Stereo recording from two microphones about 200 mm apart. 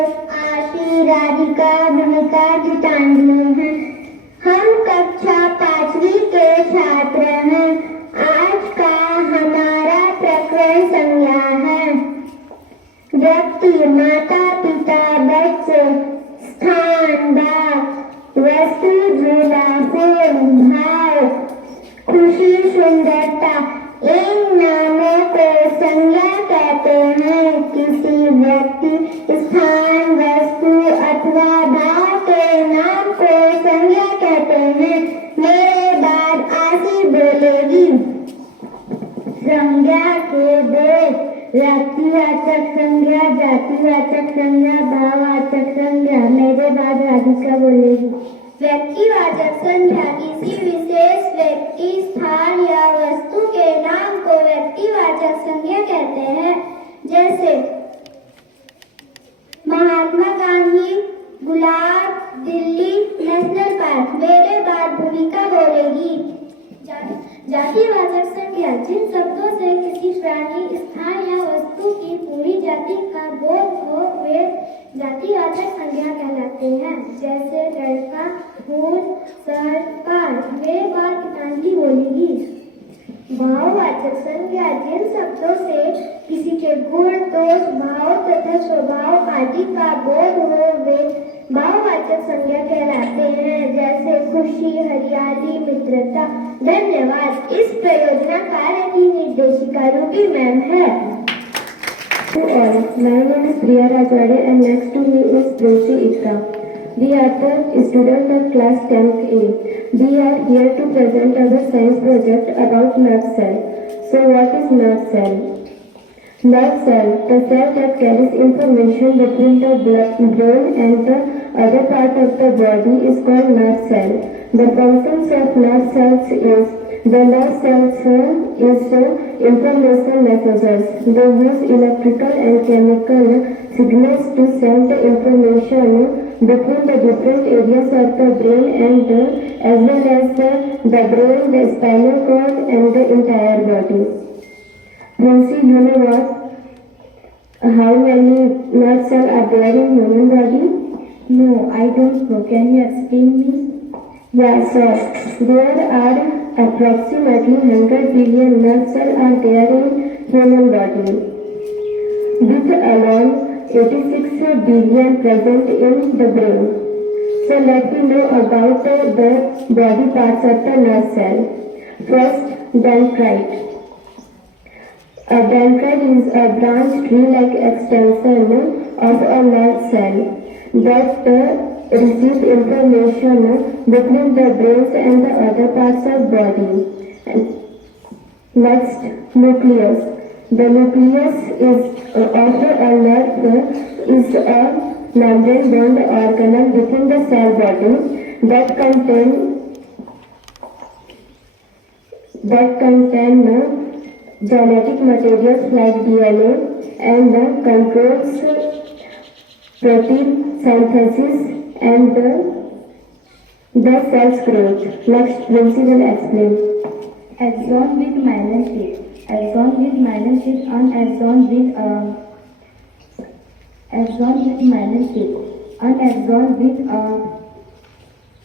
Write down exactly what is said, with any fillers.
आरती, राधिका, भूमिका गीतांजलि हैं। हम कक्षा पांचवी के छात्र हैं। आज का हमारा प्रकरण संज्ञा है। व्यक्ति, माता पिता, बच्चे, स्थान, बात, वस्तु, झूला, फूल, भाव, खुशी, सुंदरता, इन नामों को संज्ञा कहते हैं। किसी व्यक्ति, स्थान, वस्तु अथवा भाव के नाम को संज्ञा कहते हैं। मेरे बाद आशी बोलेगी। संज्ञा के दो व्यक्तिवाचक संज्ञा, जातिवाचक संज्ञा, भाववाचक संज्ञा। मेरे बाद राधिका बोलेगी। व्यक्तिवाचक संज्ञा किसी विशेष व्यक्ति, स्थान या वस्तु के नाम को व्यक्तिवाचक संज्ञा कहते हैं। जैसे महात्मा गांधी, गुलाब, दिल्ली नेशनल पार्क। मेरे बाद भूमिका बोलेगी। जातिवाचक संज्ञा जिन शब्दों से किसी प्राणी, स्थान या वस्तु की पूरी जाति का बोध हो वे जातिवाचक संज्ञा कहलाते हैं। जैसे लड़का, फूल, शहर, पार्क। मेरे बाद गीतांजलि बोलेगी। भाववाचक संज्ञा जिन शब्दों से किसी के गुण, दोष, भाव तथा स्वभाव आदि का बोध हो वे भाववाचक संज्ञा कहलाते हैं। जैसे खुशी, हरियाली, मित्रता। धन्यवाद। इस परियोजना कार्य की निर्देशिका रूबी मैम है। My name is Priya Rajwade and next to me is Roshi Ikra. We are the students of class tenth A. We are here to present our science project about nerve cell. So what is nerve cell? Nerve cell, the cell that carries information between the brain and the other part of the body is called nerve cell. The functions of nerve cells is the nerve cells is information messengers. They use electrical and chemical signals to send the information between the different areas of the brain and the, as well as the, the brain, the spinal cord and the entire body. Nancy, you know what? How many nerve cells are there in human body? No, I don't know. Can you explain me? Yeah, sir. There are approximately one hundred billion nerve cells are there in human body. With alone eighty-six billion present in the brain. So let me know about uh, the body parts of the nerve cell. First, dendrite. A dendrite is a branch tree-like extension of a nerve cell that uh, receives information between the brains and the other parts of body. And next, nucleus. The nucleus is uh, of a nerve uh, is a membrane-bound organelle within the cell body that contain that contain uh, genetic materials like D N A and uh, controls protein synthesis and uh, the cell's growth. Next, Nancy will explain. Axon with myelin sheath. Axon with myelin sheath and axon with uh, axon with myelin sheath. An axon with uh,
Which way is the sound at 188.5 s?
50° right (ahead or behind).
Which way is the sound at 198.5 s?
50° right (ahead or behind).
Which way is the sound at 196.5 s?
50° right (ahead or behind).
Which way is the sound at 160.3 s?
50° right (ahead or behind).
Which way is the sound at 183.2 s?
45° right (ahead or behind).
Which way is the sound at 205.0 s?
50° right (ahead or behind).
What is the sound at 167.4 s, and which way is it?
A woman's voice, 50° right (ahead or behind).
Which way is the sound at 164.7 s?
50° right (ahead or behind).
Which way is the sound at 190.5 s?
50° right (ahead or behind).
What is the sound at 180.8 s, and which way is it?
A woman's voice, 50° right (ahead or behind).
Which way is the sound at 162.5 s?
50° right (ahead or behind).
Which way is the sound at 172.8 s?
50° right (ahead or behind).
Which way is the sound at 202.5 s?
50° right (ahead or behind).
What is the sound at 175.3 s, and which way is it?
A woman's voice, 50° right (ahead or behind).